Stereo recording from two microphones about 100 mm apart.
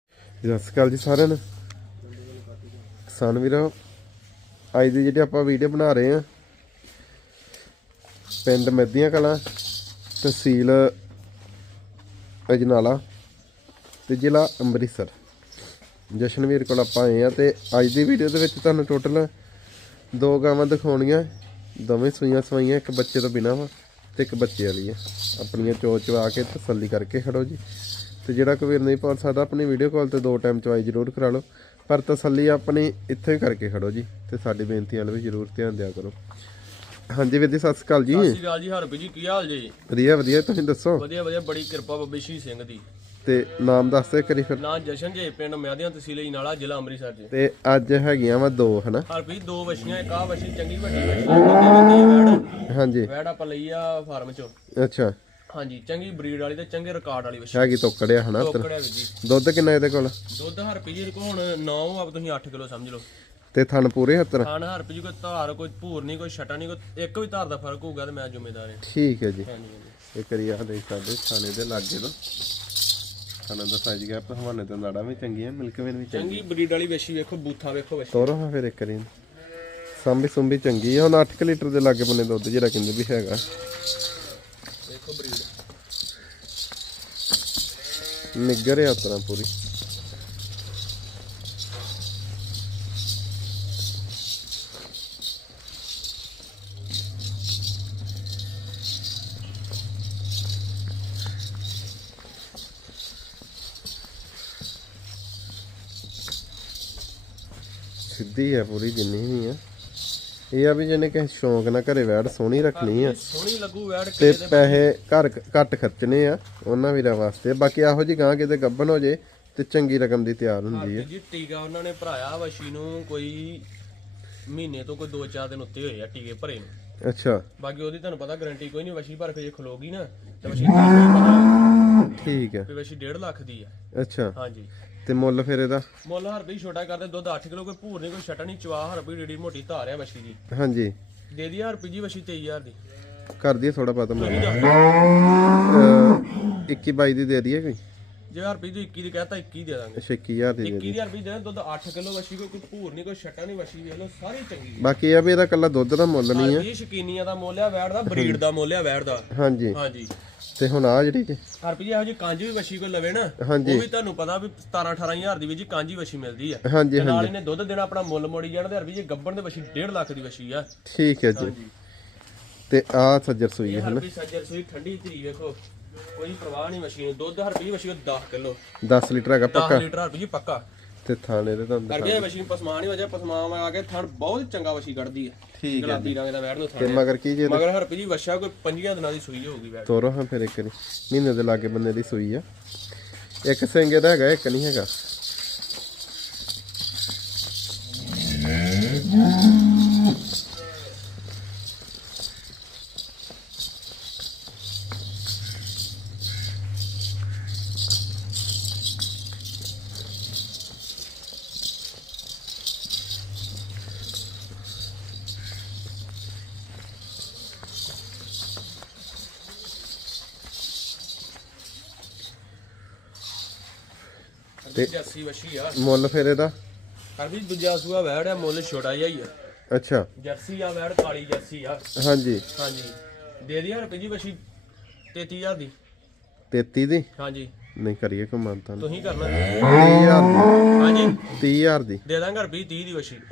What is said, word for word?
ਸਤਿ ਸ਼੍ਰੀ ਅਕਾਲ ਜੀ ਸਾਰਿਆਂ ਨੂੰ। ਕਿਸਾਨ ਵੀਰੋ, ਅੱਜ ਦੀ ਜਿਹੜੀ ਆਪਾਂ ਵੀਡੀਓ ਬਣਾ ਰਹੇ ਹਾਂ ਪਿੰਡ ਮਹਿਦੀਆਂ ਕਲਾਂ, ਤਹਿਸੀਲ ਅਜਨਾਲਾ ਤੇ ਜ਼ਿਲ੍ਹਾ ਅੰਮ੍ਰਿਤਸਰ। ਜਸ਼ਨਵੀਰ ਕੋਲ ਆਪਾਂ ਆਏ ਹਾਂ ਤੇ ਅੱਜ ਦੀ ਵੀਡੀਓ ਦੇ ਵਿੱਚ ਤੁਹਾਨੂੰ ਟੋਟਲ ਦੋ ਗਾਵਾਂ ਦਿਖਾਉਣੀਆਂ। ਦੋਵੇਂ ਸੂਈਆਂ ਸਵਾਈਆਂ, ਇੱਕ ਬੱਚੇ ਤੋਂ ਬਿਨਾਂ ਵਾ ਤੇ ਇੱਕ ਬੱਚੇ ਵਾਲੀ ਹੈ। ਆਪਣੀਆਂ ਚੋ ਚਵਾ ਕੇ ਤਸੱਲੀ ਕਰਕੇ ਖੜੋ ਜੀ। ਤੇ ਜਿਹੜਾ ਕੋਈ ਵੀਰ ਨਹੀਂ ਪਹੁੰਚ ਸਕਦਾ ਆਪਣੀ ਵੀਡੀਓ ਕਾਲ ਤੇ ਦੋ ਟਾਈਮ ਚਵਾਈ ਜ਼ਰੂਰ ਕਰਾ ਲਓ, ਪਰ ਤਸੱਲੀ ਆਪਣੀ ਇੱਥੇ ਕਰਕੇ ਖੜੋ ਜੀ। ਤੇ ਸਾਡੀ ਬੇਨਤੀ ਵੱਲ ਵੀ ਜ਼ਰੂਰ ਧਿਆਨ ਦਿਆ ਕਰੋ। ਹਾਂਜੀ ਵੀਰ ਜੀ, ਸਤਿ ਸ਼੍ਰੀ ਅਕਾਲ ਜੀ। ਸਤਿ ਸ਼੍ਰੀ ਅਕਾਲ ਜੀ ਹਰਪ੍ਰੀਤ ਜੀ, ਕੀ ਹਾਲ ਜੀ? ਵਧੀਆ ਵਧੀਆ, ਤੁਸੀਂ ਦੱਸੋ? ਵਧੀਆ ਵਧੀਆ, ਬੜੀ ਕਿਰਪਾ ਬਾਬੇ ਸ਼ਹੀਦ ਸਿੰਘ ਦੀ। ਤੇ ਨਾਮ ਦੱਸ ਦੇ ਕਰੀ ਫਿਰ। ਨਾਮ ਜਸ਼ਨ ਜੀ, ਪਿੰਡ ਮਹਿਦੀਆਂ, ਤਹਿਸੀਲ ਅਜਨਾਲਾ, ਜ਼ਿਲ੍ਹਾ ਅੰਮ੍ਰਿਤਸਰ ਜੀ। ਤੇ ਅੱਜ ਹੈਗੀਆਂ ਵਾ ਦੋ, ਹਨਾ ਹਰਪ੍ਰੀਤ? ਦੋ ਵਛੀਆਂ, ਇੱਕ ਆ ਵਛੀ ਚੰਗੀ ਵੱਡੀ ਵਛੀ। ਹਾਂਜੀ, ਵੈੜ ਆਪਾਂ ਲਈ ਆ ਫਾਰਮ ਚੋਂ। ਅੱਛਾ, ਹਾਂਜੀ, ਚੰਗੀ ਬਰੀਡ ਵਾਲੀ ਤੇ ਚੰਗੇ ਰਿਕਾਰਡ ਵਾਲੀ ਵਛੀ ਹੈਗੀ। ਤੋਕੜਿਆ ਹਨਾ? ਤੋਕੜਿਆ ਵੀਰ ਜੀ। ਦੁੱਧ ਕਿੰਨਾ ਇਹਦੇ ਕੋਲ? ਦੁੱਧ ਹਰਪ੍ਰੀਤ ਜੀ ਕੋਲ ਹੁਣ ਨੌ ਆ, ਤੁਸੀਂ ਅੱਠ ਕਿਲੋ ਸਮਝ ਲਓ। ਤੇ ਥਣ ਪੂਰੇ ਹੱਤਰ? ਥਣ ਹਰਪ੍ਰੀਤ ਜੀ ਕੋਈ ਧਾਰ, ਕੋਈ ਭੂਰ ਨਹੀਂ, ਕੋਈ ਛਟਾ ਨਹੀਂ, ਕੋਈ ਇੱਕ ਵੀ ਧਾਰ ਦਾ ਫਰਕ ਹੋਊਗਾ ਤੇ ਮੈਂ ਜ਼ਿੰਮੇਦਾਰ ਹਾਂ। ਠੀਕ ਹੈ ਜੀ। ਇਹ ਕਰੀ ਆ ਦੇਖ ਸਕਦੇ ਥਾਣੇ ਦੇ ਲਾਗੇ ਤੋਂ ਥਾਣਾ ਦਾ ਸਾਈਜ਼ ਗਿਆ, ਹਵਾਨੇ ਤੇ ਨਾੜਾਂ ਵੀ ਚੰਗੀਆਂ, ਮਿਲਕਵੇਨ ਵੀ ਚੰਗੀ ਬਰੀਡ ਵਾਲੀ ਵਛੀ। ਵੇਖੋ ਬੂਥਾ, ਵੇਖੋ ਵਛੀ ਤੋਰੋ ਹਾਂ ਫਿਰ ਇੱਕ ਕਰੀ। ਸੰਭੀ ਸੁੰਭੀ ਚੰਗੀ ਆ। ਹੁਣ ਅੱਠ ਲੀਟਰ ਦੇ ਲਾਗੇ ਬੰਨੇ ਦੁੱਧ ਜਿਹੜਾ ਕਹਿੰਦੇ ਵੀ ਹੈਗਾ। ਦੇਖੋ ਬਰੀਡ ਨਿੱਗਰ ਆ ਤਰ੍ਹਾਂ ਪੂਰੀ। ਸਿੱਧੀ ਹੈ ਪੂਰੀ ਜਿੰਨੀ ਵੀ ਆ। ਇਹ ਆ ਵੀ ਜਿਹਨੇ ਕਿਸੇ ਸ਼ੌਂਕ ਨਾਲ ਘਰੇ ਵੈੜ ਸੋਹਣੀ ਰੱਖਣੀ ਆ, ਸੋਹਣੀ ਲੱਗੂ ਵੈੜ, ਤੇ ਪੈਸੇ ਘਰ ਘੱਟ ਖਰਚਣੇ ਆ ਉਹਨਾਂ ਵੀਰਾਂ ਵਾਸਤੇ। ਬਾਕੀ ਇਹੋ ਜਿਹੀ ਗਾਂ ਕਿਤੇ ਗੱਭਣ ਹੋ ਜੇ ਤੇ ਚੰਗੀ ਰਕਮ ਦੀ ਤਿਆਰ ਹੁੰਦੀ ਹੈ ਜੀ। ਟੀਕਾ ਉਹਨਾਂ ਨੇ ਭਰਾਇਆ ਵਛੀ ਨੂੰ ਕੋਈ ਮਹੀਨੇ ਤੋਂ ਕੋਈ ਦੋ ਚਾਰ ਦਿਨ ਉੱਤੇ ਹੋਏ ਆ ਟੀਕੇ ਭਰੇ ਨੂੰ। ਅੱਛਾ, ਬਾਕੀ ਉਹਦੀ ਤੁਹਾਨੂੰ ਪਤਾ ਗਾਰੰਟੀ ਕੋਈ ਨਹੀਂ। ਵਛੀ ਭਰ ਕੇ ਜੇ ਖਲੋਗੀ ਨਾ ਤੇ ਵਛੀ ਠੀਕ ਹੈ, ਵਛੀ ਡੇਢ ਲੱਖ ਦੀ ਆ। ਅੱਛਾ, ਹਾਂਜੀ। ਤੇ ਮੁੱਲ ਫਿਰ ਇਹਦਾ? ਮੁੱਲ ਹਰਪ੍ਰੀਤ ਛੋਟਾ ਕਰਦੇ, ਦੁੱਧ ਅੱਠ ਕਿਲੋ, ਕੋਈ ਭੂਰ ਨਹੀਂ, ਕੋਈ ਛਟਾ ਨਹੀਂ, ਚਵਾ ਹਰਪ੍ਰੀਤ ਏਡੀ ਮੋਟੀ ਧਾਰ ਆ ਵਛੀ ਦੀ। ਹਾਂਜੀ, ਦੇ ਦੀ ਹਰਪ੍ਰੀਤ ਜੀ ਵਛੀ ਤੇਈ ਹਜ਼ਾਰ ਦੀ ਕਰ ਦਈਏ। ਥੋੜਾ ਪਤਾ ਇੱਕੀ ਬਾਈ ਦੀ ਦੇ ਦਈਏ ਕੋਈ? ਜੇ ਹਰਪ੍ਰੀਤ ਜੀ ਇੱਕੀ ਦੀ ਕਹਤਾ ਇੱਕੀ ਦੇ ਦਾਂਗੇ। ਅੱਛਾ, ਇੱਕੀ ਹਜ਼ਾਰ ਦੀ ਇੱਕੀ ਦੀ ਹਰਪ੍ਰੀਤ ਦੇ। ਦੁੱਧ ਅੱਠ ਕਿਲੋ ਵਛੀ, ਕੋਈ ਭੂਰ ਨਹੀਂ, ਕੋਈ ਛਟਾ ਨਹੀਂ, ਵਛੀ ਵੇਖ ਲਓ ਸਾਰੀ ਚੰਗੀ। ਬਾਕੀ ਇਹ ਆ ਵੀ ਇਹਦਾ ਕੱਲਾ ਦੁੱਧ ਦਾ ਮੁੱਲ ਨਹੀਂ ਹੈ, ਇਹ ਸ਼ਕੀਨੀਆਂ ਦਾ ਮੁੱਲ ਆ, ਵੈੜ ਦਾ ਬਰੀਡ ਦਾ ਮੁੱਲ ਆ ਵੈੜ ਦਾ। ਹਾਂਜੀ ਹਾਂਜੀ। ਤੇ ਹੁਣ ਆ ਜਿਹੜੀ ਕਿ ਹਰਪ੍ਰੀਤ ਜੀ ਇਹੋ ਜਿਹੀ ਕਾਂਜੀ ਵੀ ਵਛੀ ਕੋਈ ਲਵੇ ਨਾ, ਉਹ ਵੀ ਤੁਹਾਨੂੰ ਪਤਾ ਵੀ ਸਤਾਰਾਂ ਅਠਾਰਾਂ ਹਜ਼ਾਰ ਦੀ ਵੀ ਜੀ ਕਾਂਜੀ ਵਛੀ ਮਿਲਦੀ ਆ। ਹਾਂਜੀ, ਨਾਲ ਇਹਨੇ ਦੁੱਧ ਦੇਣਾ, ਆਪਣਾ ਮੁੱਲ ਮੋੜੀ ਜਾਣਾ। ਤੇ ਹਰਪ੍ਰੀਤ ਜੀ ਗੱਬਣ ਦੇ ਵਛੀ ਡੇਢ ਲੱਖ ਦੀ ਵਛੀ ਆ। ਠੀਕ ਹੈ ਜੀ। ਤੇ ਆ ਸੱਜਰ ਸੂਈ ਹੈ ਹਨਾ? ਸੱਜਰ ਸੂਈ, ਠੰਡੀ ਧੀ, ਵੇਖੋ ਕੋਈ ਪ੍ਰਵਾਹ ਨਹੀਂ ਵਛੀ ਨੂੰ। ਦੁੱਧ ਹਰਪ੍ਰੀਤ ਵਛੀ ਦਸ ਕਿਲੋ, ਦਸ ਲੀਟਰ ਹੈਗਾ ਪੱਕਾ? ਦਸ ਲੀਟਰ ਹਰਪ੍ਰੀਤ ਜੀ ਪੱਕਾ। ਤੇ ਥਾਣੇ ਦੇ ਤੁਹਾਨੂੰ ਕਰਕੇ ਵਛੀ ਪਸਮਾਨ ਹੀ ਵਜਾ, ਪਸਮਾਨ ਆ ਕੇ ਥਣ ਬਹੁਤ ਚੰਗਾ ਵਛੀ ਕੱਢਦੀ ਹੈ। ਠੀਕ ਹੈ, ਗੁਲਾਬੀ ਰੰਗ ਦਾ ਵੈੜ ਨੂੰ ਥਣ। ਤੇ ਮਗਰ ਕੀ ਜੇ? ਮਗਰ ਹਰਪ੍ਰੀਤ ਜੀ ਵਛਾ ਕੋਈ ਪੰਜੀਆਂ ਦਿਨਾਂ ਦੀ ਸੂਈ ਹੋਊਗੀ ਵੈੜ। ਤੋਰੋ ਹਾਂ ਫਿਰ ਇੱਕ ਵਾਰੀ। ਮਹੀਨੇ ਦੇ ਲਾਗੇ ਬੰਦੇ ਦੀ ਸੂਈ ਆ। ਇੱਕ ਸਿੰਗੇ ਦਾ ਹੈਗਾ, ਇੱਕ ਨਹੀਂ ਹੈਗਾ। ਤੇ ਵਛੀ ਆ। ਮੁੱਲ ਫਿਰ ਇਹਦਾ ਹਰਪ੍ਰੀਤ ਦੂਜਾ ਸੂਆ ਵੈੜ ਆ, ਮੁੱਲ ਛੋਟਾ ਜਿਹਾ ਹੀ ਆ। ਅੱਛਾ, ਜਰਸੀ ਆ ਵੈੜ, ਕਾਲੀ ਜਰਸੀ ਆ। ਹਾਂਜੀ ਹਾਂਜੀ। ਦੇ ਦੀ ਹਰਪ੍ਰੀਤ ਜੀ ਵਛੀ ਤੇਤੀ ਹਜ਼ਾਰ ਦੀ। ਤੇਤੀ ਦੀ? ਹਾਂਜੀ। ਨਹੀਂ ਕਰੀਏ ਕੋਈ ਮਾਨਤਾ? ਤੁਸੀਂ ਕਰਨਾ ਤੀਹ ਹਜ਼ਾਰ ਦੀ। ਹਾਂਜੀ, ਤੀਹ ਹਜ਼ਾਰ ਦੀ ਦੇ ਦਾਂਗੇ ਹਰਪ੍ਰੀਤ, ਤੀਹ ਦੀ ਵਛੀ।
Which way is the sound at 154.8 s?
40° left (ahead or behind).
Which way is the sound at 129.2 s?
20° left (ahead or behind).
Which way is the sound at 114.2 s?
25° left (ahead or behind).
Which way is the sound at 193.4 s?
35° left (ahead or behind).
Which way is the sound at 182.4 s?
55° left (ahead or behind).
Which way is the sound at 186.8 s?
35° left (ahead or behind).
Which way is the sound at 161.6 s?
45° left (ahead or behind).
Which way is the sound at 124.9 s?
15° left (ahead or behind).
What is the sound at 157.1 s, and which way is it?
A man's voice, 15° left (ahead or behind).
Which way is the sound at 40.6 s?
40° left (ahead or behind).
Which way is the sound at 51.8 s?
75° right (ahead or behind).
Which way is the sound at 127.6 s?
5° right (ahead or behind).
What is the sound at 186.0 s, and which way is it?
A man's voice, 55° left (ahead or behind).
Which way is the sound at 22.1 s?
40° left (ahead or behind).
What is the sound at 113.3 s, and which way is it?
Speech, 5° right (ahead or behind).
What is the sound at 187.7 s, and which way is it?
Speech, 90° left.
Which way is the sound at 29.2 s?
45° left (ahead or behind).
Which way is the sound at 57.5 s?
45° left (ahead or behind).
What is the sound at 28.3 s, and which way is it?
Speech, 35° left (ahead or behind).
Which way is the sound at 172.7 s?
45° left (ahead or behind).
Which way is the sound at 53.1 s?
15° right (ahead or behind).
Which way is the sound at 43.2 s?
35° left (ahead or behind).